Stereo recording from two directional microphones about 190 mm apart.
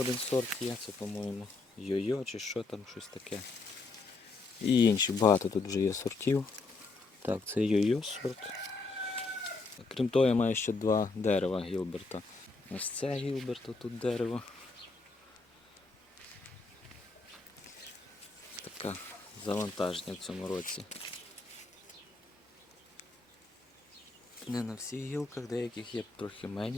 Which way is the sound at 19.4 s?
15° left (ahead or behind).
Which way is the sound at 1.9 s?
25° left (ahead or behind).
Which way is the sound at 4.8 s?
20° left (ahead or behind).